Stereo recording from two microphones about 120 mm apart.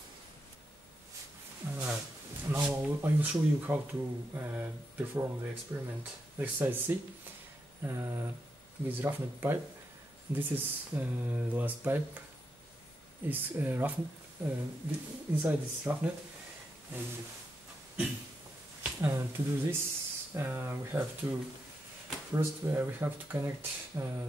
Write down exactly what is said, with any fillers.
Uh, now I will show you how to uh, perform the experiment exercise C uh, with roughened pipe. This is uh, the last pipe is uh, roughened. Uh, inside is roughened, and uh, to do this uh, we have to first uh, we have to connect uh,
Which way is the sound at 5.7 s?
15° right (ahead or behind).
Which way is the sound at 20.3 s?
20° right (ahead or behind).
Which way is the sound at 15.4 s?
10° right (ahead or behind).